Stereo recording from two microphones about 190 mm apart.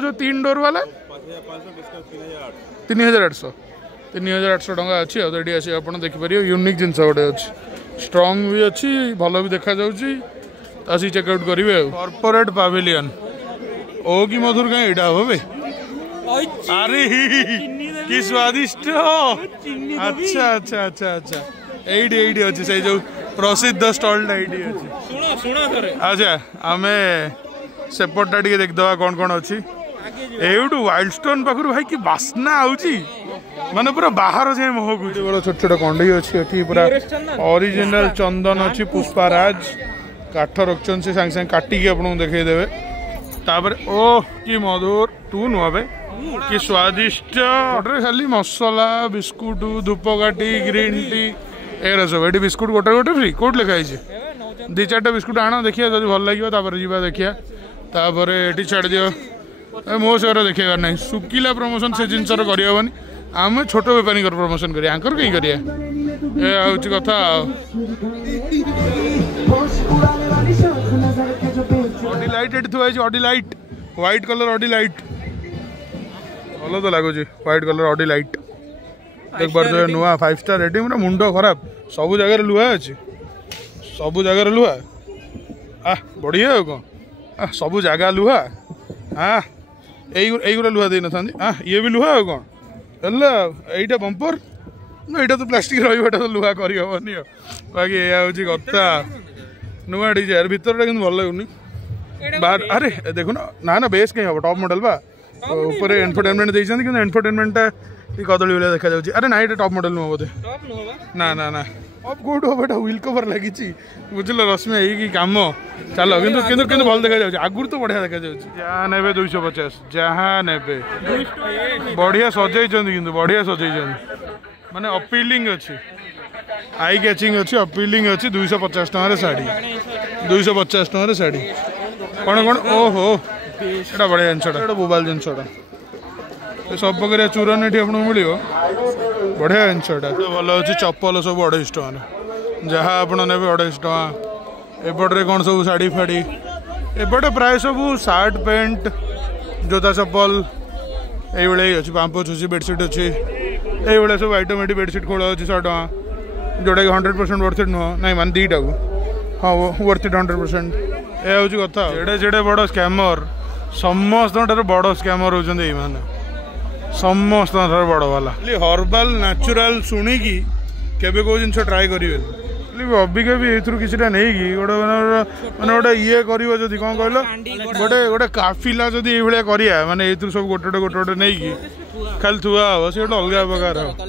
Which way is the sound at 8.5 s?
30° right (ahead or behind).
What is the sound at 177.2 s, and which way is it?
Speech, 55° right (ahead or behind).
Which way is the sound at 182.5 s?
Centre (ahead or behind).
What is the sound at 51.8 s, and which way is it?
A man's voice, 10° right (ahead or behind).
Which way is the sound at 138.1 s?
5° left (ahead or behind).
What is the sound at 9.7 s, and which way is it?
Speech, centre (ahead or behind).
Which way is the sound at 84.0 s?
5° right (ahead or behind).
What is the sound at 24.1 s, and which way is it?
A man's voice, 15° right (ahead or behind).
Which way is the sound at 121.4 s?
90° right.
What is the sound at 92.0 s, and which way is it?
A man's voice, 5° right (ahead or behind).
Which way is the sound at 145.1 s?
15° left (ahead or behind).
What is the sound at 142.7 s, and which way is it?
Speech, centre (ahead or behind).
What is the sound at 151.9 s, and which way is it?
Speech, 15° left (ahead or behind).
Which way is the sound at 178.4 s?
Centre (ahead or behind).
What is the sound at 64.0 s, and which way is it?
Speech, centre (ahead or behind).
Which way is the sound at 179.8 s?
5° left (ahead or behind).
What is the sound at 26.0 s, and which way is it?
A man's voice, 10° right (ahead or behind).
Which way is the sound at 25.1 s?
60° right (ahead or behind).